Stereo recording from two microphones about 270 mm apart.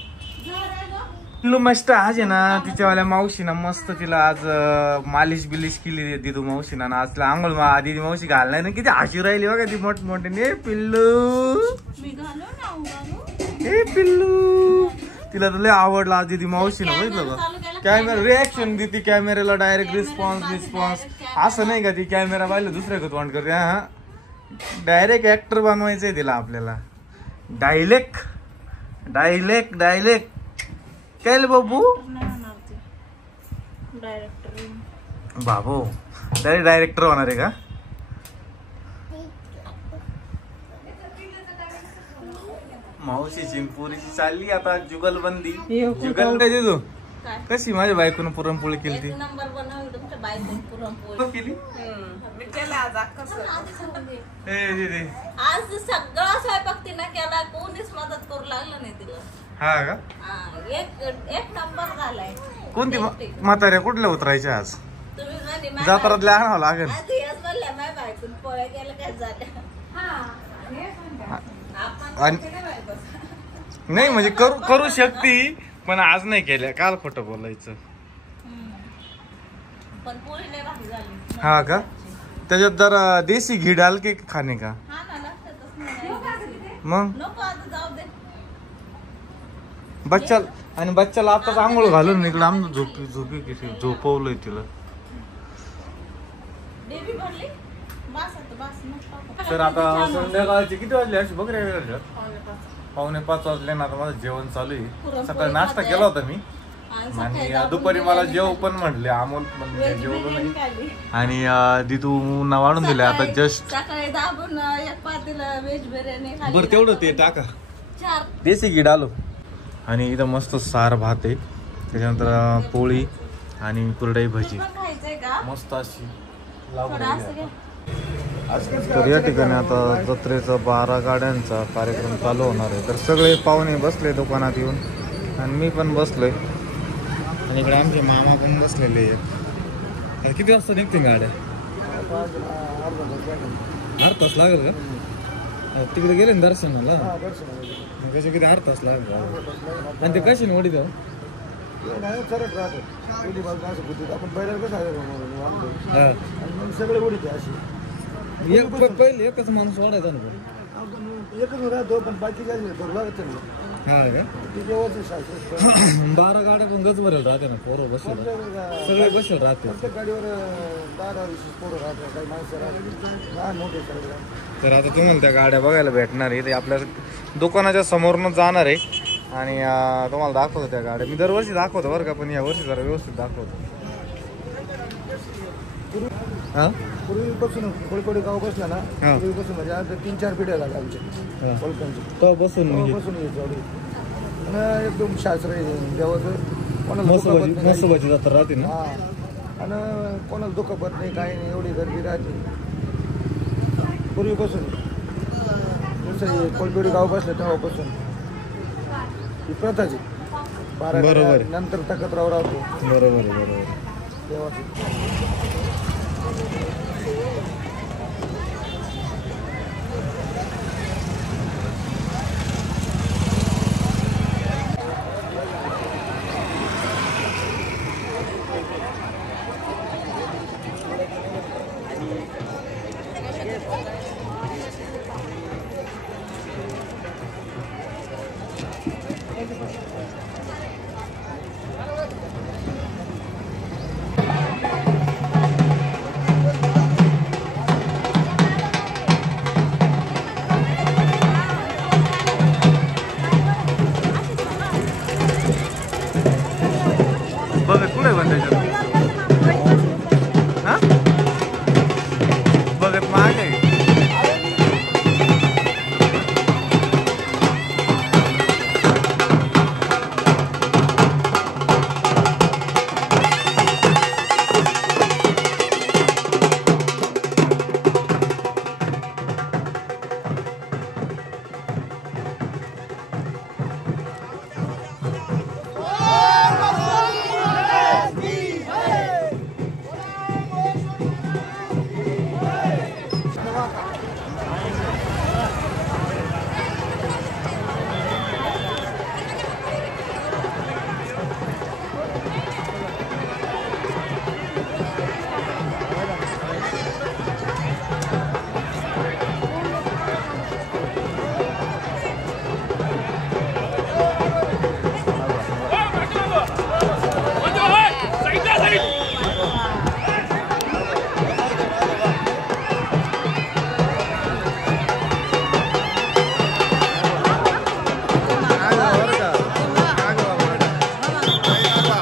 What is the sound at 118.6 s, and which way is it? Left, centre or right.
A man's voice, centre.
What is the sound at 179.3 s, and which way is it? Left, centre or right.
Speech, centre.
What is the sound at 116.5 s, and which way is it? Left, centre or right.
A man's voice, left.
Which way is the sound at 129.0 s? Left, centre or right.
Centre.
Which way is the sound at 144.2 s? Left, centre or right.
Left.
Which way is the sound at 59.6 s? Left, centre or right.
Centre.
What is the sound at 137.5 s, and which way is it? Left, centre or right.
Speech, left.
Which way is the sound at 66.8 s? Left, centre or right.
Centre.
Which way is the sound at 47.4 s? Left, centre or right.
Centre.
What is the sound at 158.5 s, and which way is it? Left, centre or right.
Speech, left.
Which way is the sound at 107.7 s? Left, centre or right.
Centre.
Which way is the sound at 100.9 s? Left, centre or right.
Centre.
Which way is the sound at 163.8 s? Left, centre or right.
Left.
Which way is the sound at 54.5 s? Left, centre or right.
Centre.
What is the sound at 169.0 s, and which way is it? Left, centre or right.
A man's voice, left.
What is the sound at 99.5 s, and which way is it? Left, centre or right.
Speech, centre.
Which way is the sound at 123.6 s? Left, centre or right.
Centre.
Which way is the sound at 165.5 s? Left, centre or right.
Left.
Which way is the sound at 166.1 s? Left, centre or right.
Left.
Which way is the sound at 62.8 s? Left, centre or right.
Centre.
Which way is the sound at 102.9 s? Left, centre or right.
Centre.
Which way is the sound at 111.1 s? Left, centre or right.
Centre.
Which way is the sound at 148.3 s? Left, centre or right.
Left.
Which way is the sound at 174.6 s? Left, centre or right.
Left.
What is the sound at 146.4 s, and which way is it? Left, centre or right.
Speech, left.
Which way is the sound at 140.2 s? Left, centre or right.
Left.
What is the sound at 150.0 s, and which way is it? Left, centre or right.
Speech, left.